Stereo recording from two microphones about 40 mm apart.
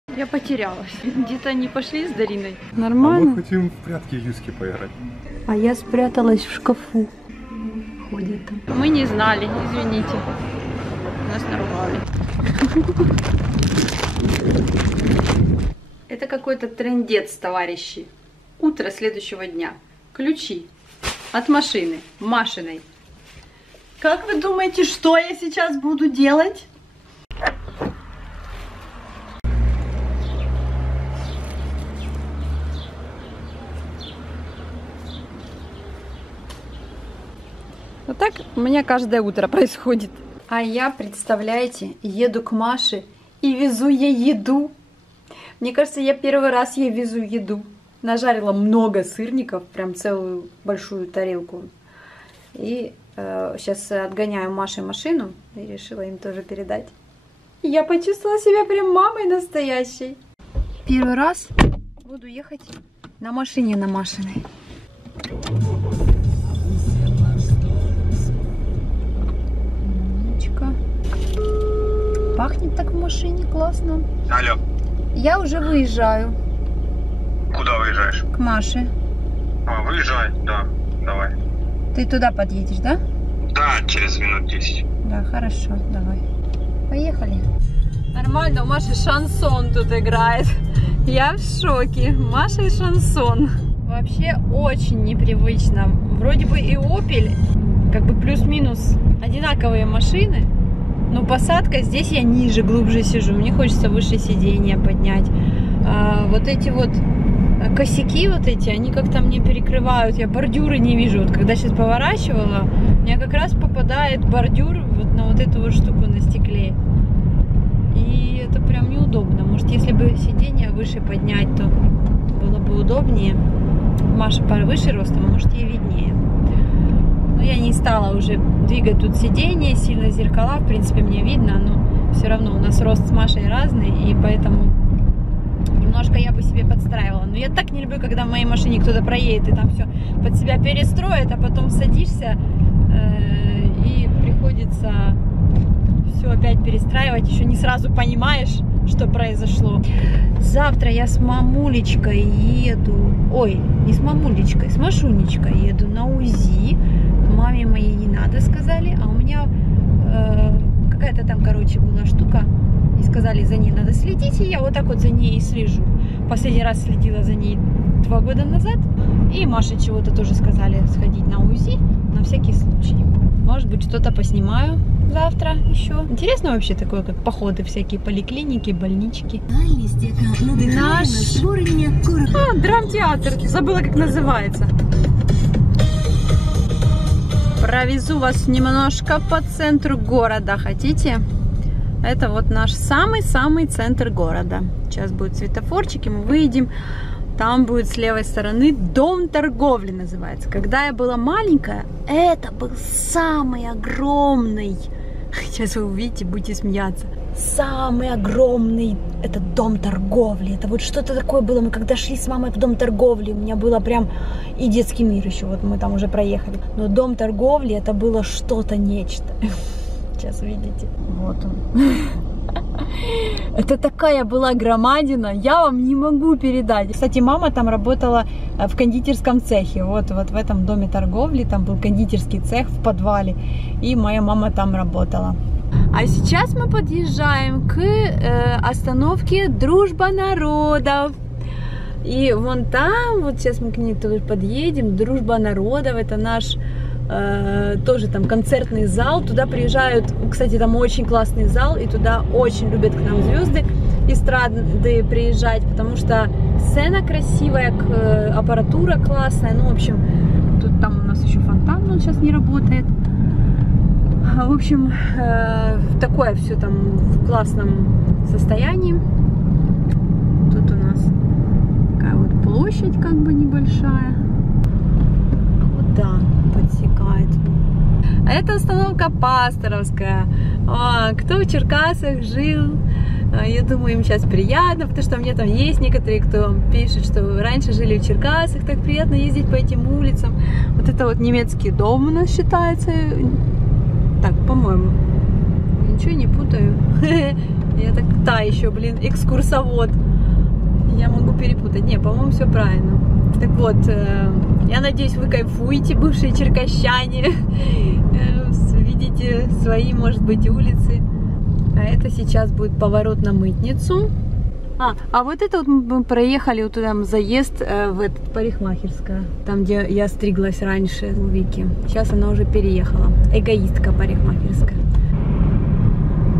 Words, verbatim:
Я потерялась. Где-то они пошли с Дариной. Нормально? А мы хотим в прятки Юски поиграть. А я спряталась в шкафу. Ходят там. Мы не знали, извините. Нас наругали. Это какой-то трындец, товарищи. Утро следующего дня. Ключи от машины, Машиной. Как вы думаете, что я сейчас буду делать? Вот так у меня каждое утро происходит. А я, представляете, еду к Маше и везу ей еду. Мне кажется, я первый раз ей везу еду. Нажарила много сырников, прям целую большую тарелку. И э, сейчас отгоняю Маше машину и решила им тоже передать. И я почувствовала себя прям мамой настоящей. Первый раз буду ехать на машине на Машиной. Пахнет так в машине, классно. Алло. Я уже выезжаю. Куда выезжаешь? К Маше. А, выезжай, да, давай. Ты туда подъедешь, да? Да, через минут десять. Да, хорошо, давай. Поехали. Нормально, у Маши шансон тут играет. Я в шоке. Маша и шансон. Вообще очень непривычно. Вроде бы и Opel, как бы плюс-минус одинаковые машины. Но посадка здесь я ниже, глубже сижу. Мне хочется выше сиденья поднять. А, вот эти вот косяки, вот эти, они как-то мне перекрывают. Я бордюры не вижу. Вот когда сейчас поворачивала, у меня как раз попадает бордюр вот на вот эту вот штуку на стекле. И это прям неудобно. Может, если бы сиденье выше поднять, то было бы удобнее. Маша повыше ростом, может, ей виднее. Но я не стала уже двигать тут сиденье, сильно зеркала, в принципе, мне видно, но все равно у нас рост с Машей разный, и поэтому немножко я бы себе подстраивала. Но я так не люблю, когда в моей машине кто-то проедет и там все под себя перестроит, а потом садишься э, и приходится все опять перестраивать, еще не сразу понимаешь, что произошло. Завтра я с мамулечкой еду, ой, не с мамулечкой, с Машунечкой еду на УЗИ. Маме моей не надо, сказали, а у меня э, какая-то там, короче, была штука, и сказали, за ней надо следить, и я вот так вот за ней и слежу. Последний раз следила за ней два года назад, и Маше чего-то тоже сказали сходить на УЗИ, на всякий случай. Может быть, что-то поснимаю завтра еще. Интересно вообще такое, как походы всякие, поликлиники. Больнички. Наш а, драмтеатр. Забыла, как называется. Провезу вас немножко по центру города. Хотите? Это вот наш самый-самый центр города. Сейчас будет светофорчик, и мы выйдем. Там будет с левой стороны дом торговли называется. Когда я была маленькая, это был самый огромный. Сейчас вы увидите, будете смеяться. Самый огромный этот дом торговли. Это вот что-то такое было. Мы когда шли с мамой в дом торговли, у меня было прям и детский мир еще. Вот мы там уже проехали. Но дом торговли это было что-то нечто. Сейчас увидите. Вот он. Это такая была громадина, я вам не могу передать. Кстати, мама там работала в кондитерском цехе. Вот, вот в этом доме торговли, там был кондитерский цех в подвале. И моя мама там работала. А сейчас мы подъезжаем к э, остановке Дружба народов. И вон там, вот сейчас мы к ней тоже подъедем, Дружба народов, это наш э, тоже там концертный зал. Туда приезжают, кстати, там очень классный зал, и туда очень любят к нам звезды эстрады приезжать, потому что сцена красивая, аппаратура классная. Ну, в общем, тут там у нас еще фонтан, он сейчас не работает. В общем, э, такое все там в классном состоянии. Тут у нас такая вот площадь как бы небольшая. Куда подсекает? А это остановка Пасторовская. А, кто в Черкасах жил, я думаю, им сейчас приятно, потому что мне там есть некоторые, кто пишет, что раньше жили в Черкасах, так приятно ездить по этим улицам. Вот это вот немецкий дом у нас считается. Так, по-моему, ничего не путаю. Я так, та еще, блин, экскурсовод. Я могу перепутать. Не, по-моему, все правильно. Так вот, я надеюсь, вы кайфуете, бывшие черкащане. Видите свои, может быть, улицы. А это сейчас будет поворот на Мытницу. А, а вот это вот мы проехали, вот туда заезд в этот, парикмахерская. Там, где я стриглась раньше у Вики. Сейчас она уже переехала. Эгоистка парикмахерская.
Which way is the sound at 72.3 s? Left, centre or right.
Centre.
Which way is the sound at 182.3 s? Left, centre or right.
Centre.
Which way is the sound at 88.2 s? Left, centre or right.
Centre.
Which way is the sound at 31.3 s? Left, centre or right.
Right.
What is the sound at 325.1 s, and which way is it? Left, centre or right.
Vehicle, centre.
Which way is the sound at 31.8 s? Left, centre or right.
Centre.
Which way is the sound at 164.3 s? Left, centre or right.
Centre.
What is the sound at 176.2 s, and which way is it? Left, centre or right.
Speech, centre.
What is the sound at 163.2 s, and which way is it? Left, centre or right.
Vehicle, centre.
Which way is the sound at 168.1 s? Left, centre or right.
Centre.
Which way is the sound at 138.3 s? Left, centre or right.
Centre.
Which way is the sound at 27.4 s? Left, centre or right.
Centre.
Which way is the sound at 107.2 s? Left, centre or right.
Centre.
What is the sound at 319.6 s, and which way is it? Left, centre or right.
Speech, centre.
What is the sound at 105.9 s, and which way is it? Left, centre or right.
Speech, centre.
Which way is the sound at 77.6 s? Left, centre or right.
Centre.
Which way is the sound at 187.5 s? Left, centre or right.
Centre.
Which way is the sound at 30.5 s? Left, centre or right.
Centre.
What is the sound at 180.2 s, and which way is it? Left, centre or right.
Speech, centre.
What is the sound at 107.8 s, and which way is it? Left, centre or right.
Speech, centre.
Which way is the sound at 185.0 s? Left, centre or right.
Centre.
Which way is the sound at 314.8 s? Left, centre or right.
Centre.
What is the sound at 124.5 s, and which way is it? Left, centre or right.
Speech, centre.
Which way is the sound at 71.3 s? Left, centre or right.
Centre.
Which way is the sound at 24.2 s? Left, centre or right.
Centre.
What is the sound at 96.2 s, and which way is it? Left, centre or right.
Speech, centre.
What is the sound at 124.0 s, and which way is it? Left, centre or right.
Vehicle, centre.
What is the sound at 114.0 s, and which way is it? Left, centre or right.
Speech, centre.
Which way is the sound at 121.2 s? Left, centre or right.
Centre.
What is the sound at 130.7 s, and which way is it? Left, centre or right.
Speech, centre.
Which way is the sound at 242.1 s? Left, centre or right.
Centre.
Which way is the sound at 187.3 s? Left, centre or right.
Centre.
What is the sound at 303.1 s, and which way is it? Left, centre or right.
Speech, centre.